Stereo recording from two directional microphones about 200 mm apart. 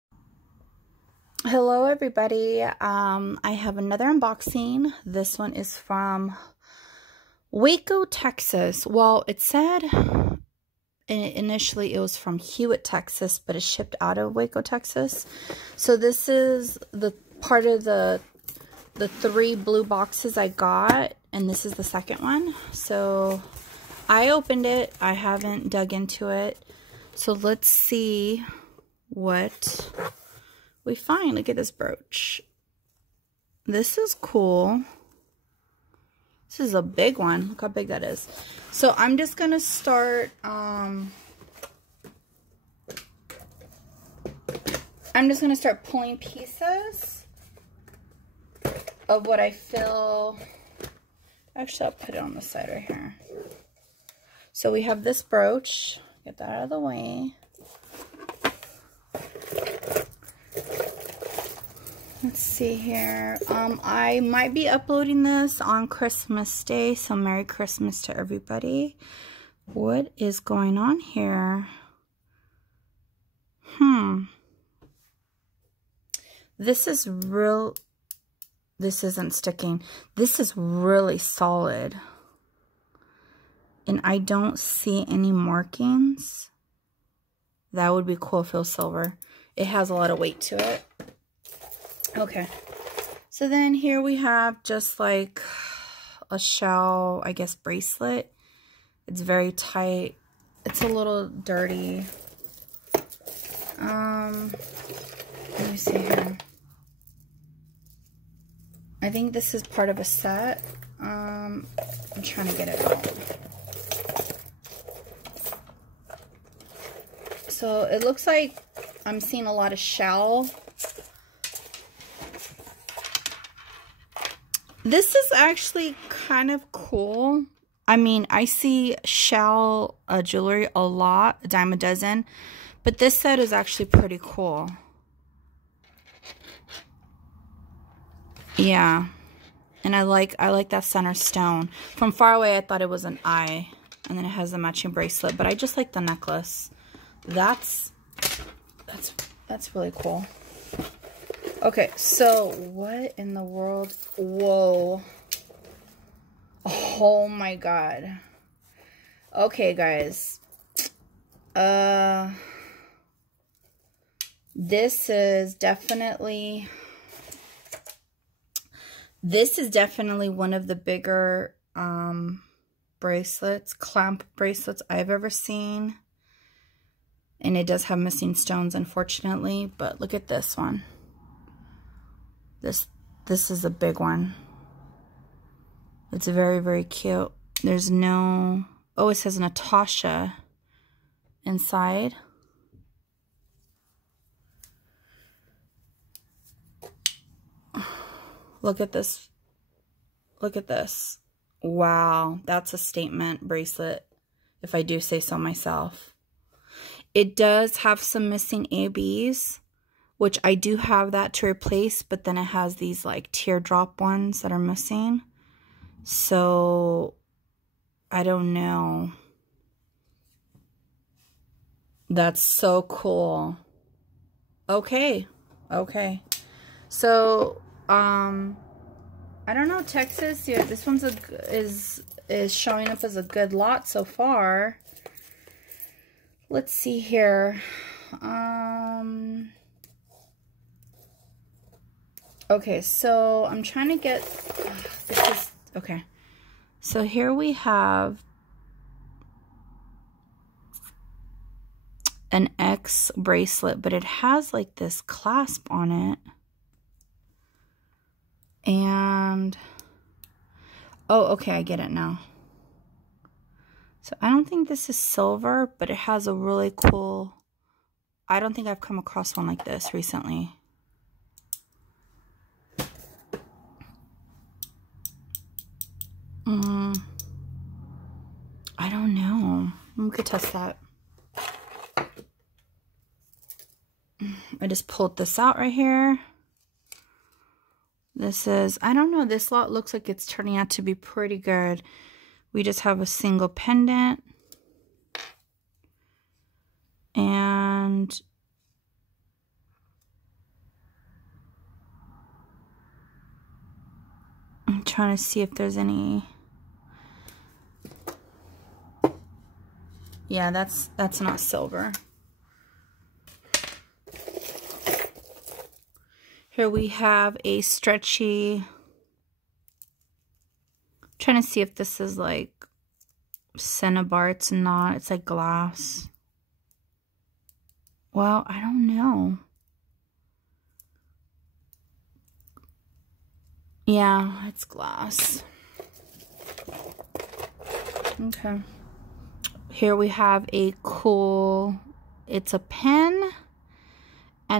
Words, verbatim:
Hello everybody, um, I have another unboxing. This one is from Waco, Texas. Well, it said initially it was from Hewitt, Texas, but it's shipped out of Waco, Texas. So this is the part of the the three blue boxes I got, and this is the second one. So I opened it. I haven't dug into it. So let's see what we find. Look at this brooch. This is cool. This is a big one. Look how big that is. So I'm just gonna start um I'm just gonna start pulling pieces of what I feel. Actually, I'll put it on the side right here. So we have this brooch. Get that out of the way. Let's see here. Um, I might be uploading this on Christmas Day, so Merry Christmas to everybody. What is going on here? Hmm. This is real. This isn't sticking. This is really solid. And I don't see any markings. That would be cool if it was silver. It has a lot of weight to it. Okay, so then here we have just like a shell, I guess, bracelet. It's very tight. It's a little dirty. Um, let me see here. I think this is part of a set. Um, I'm trying to get it out. So it looks like I'm seeing a lot of shell. This is actually kind of cool. I mean, I see shell uh, jewelry a lot, a dime a dozen, but this set is actually pretty cool. Yeah, and I like I like that center stone. From far away, I thought it was an eye, and then it has a matching bracelet. But I just like the necklace. That's that's that's really cool. Okay, so what in the world? Whoa. Oh my god. Okay, guys. Uh, this is definitely, this is definitely one of the bigger um, bracelets, clamp bracelets I've ever seen. And it does have missing stones, unfortunately, but look at this one. This, this is a big one. It's very, very cute. There's no, oh, it says Natasha inside. Look at this. Look at this. Wow, that's a statement bracelet, if I do say so myself. It does have some missing A Bs, which I do have that to replace, but then it has these like teardrop ones that are missing. So, I don't know. That's so cool. Okay, okay. So, um, I don't know, Texas, yeah, this one's a, is, is showing up as a good lot so far. Let's see here. Um, okay, so I'm trying to get, uh, this is, okay. So here we have an X bracelet, but it has like this clasp on it. And, oh, okay, I get it now. So I don't think this is silver, but it has a really cool, I don't think I've come across one like this recently. Mm, I don't know. We could test that. I just pulled this out right here. This is, I don't know, this lot looks like it's turning out to be pretty good. We just have a single pendant. And I'm trying to see if there's any. Yeah, that's that's not silver. Here we have a stretchy, I'm trying to see if this is like cinnabar. It's not, it's like glass. Well, I don't know. Yeah, it's glass. Okay. Here we have a cool, it's a pen.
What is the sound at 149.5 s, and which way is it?
Speech, 40° right (ahead or behind).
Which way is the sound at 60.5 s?
45° right (ahead or behind).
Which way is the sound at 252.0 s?
30° right (ahead or behind).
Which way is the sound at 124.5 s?
40° right (ahead or behind).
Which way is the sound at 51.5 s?
35° right (ahead or behind).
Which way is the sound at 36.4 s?
45° right (ahead or behind).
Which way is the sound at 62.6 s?
45° right (ahead or behind).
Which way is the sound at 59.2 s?
45° right (ahead or behind).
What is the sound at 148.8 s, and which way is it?
Speech, 25° right (ahead or behind).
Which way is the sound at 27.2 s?
40° right (ahead or behind).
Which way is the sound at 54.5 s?
40° right (ahead or behind).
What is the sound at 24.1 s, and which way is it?
Speech, 25° right (ahead or behind).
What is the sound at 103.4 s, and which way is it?
Coin, 55° right (ahead or behind).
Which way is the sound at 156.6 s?
45° right (ahead or behind).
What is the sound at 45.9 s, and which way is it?
Speech, 45° right (ahead or behind).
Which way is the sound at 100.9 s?
50° right (ahead or behind).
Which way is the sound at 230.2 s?
55° right (ahead or behind).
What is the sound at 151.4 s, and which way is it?
Speech, 45° right (ahead or behind).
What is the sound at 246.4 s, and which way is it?
Speech, 30° right (ahead or behind).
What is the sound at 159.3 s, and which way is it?
Speech, 45° right (ahead or behind).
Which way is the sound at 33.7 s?
45° right (ahead or behind).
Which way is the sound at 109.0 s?
45° right (ahead or behind).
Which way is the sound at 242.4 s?
55° right (ahead or behind).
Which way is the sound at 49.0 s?
45° right (ahead or behind).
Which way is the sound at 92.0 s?
50° right (ahead or behind).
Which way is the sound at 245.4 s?
50° right (ahead or behind).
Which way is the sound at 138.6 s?
40° right (ahead or behind).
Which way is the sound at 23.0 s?
25° right (ahead or behind).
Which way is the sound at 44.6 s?
45° right (ahead or behind).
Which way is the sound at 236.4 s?
55° right (ahead or behind).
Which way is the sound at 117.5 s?
50° right (ahead or behind).